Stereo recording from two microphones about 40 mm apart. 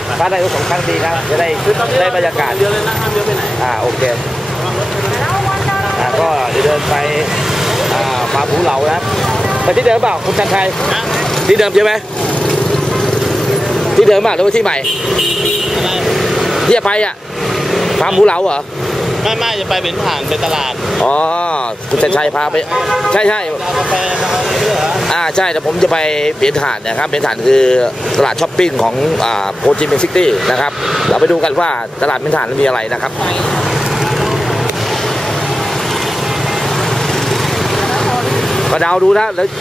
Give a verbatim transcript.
พระนายกสองครั้งดีนะจะได้ได้บรรยากาศเยอะเลยนะห้ามเยอะไปไหนอ่าโอเคก็เดินไปมาภูเหลานะไปที่เดิมเปล่าคุณชันชัยที่เดิมใช่ไหมที่เดิมอ่ะหรือว่าที่ใหม่ที่จะไปอ่ะฟาร์มภูเหลาเหรอไม่ไม่จะไปเป็นผ่านเป็นตลาดอ๋อคุณชันชัยพาไปใช่ใช่อ่าใช่แต่ผมจะไปเปลี่ยนฐานนะครับเปลี่ยนฐานคือตลาดช้อปปิ้งของอ่าโพจิมินห์ซิตี้นะครับเราไปดูกันว่าตลาดเปลี่ยนฐานมีอะไรนะครับมาดาวดูนะแล้ว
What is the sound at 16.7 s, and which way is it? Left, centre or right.
Speech, left.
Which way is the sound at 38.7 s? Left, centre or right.
Centre.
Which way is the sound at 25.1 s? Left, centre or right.
Centre.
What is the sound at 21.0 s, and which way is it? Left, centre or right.
Speech, left.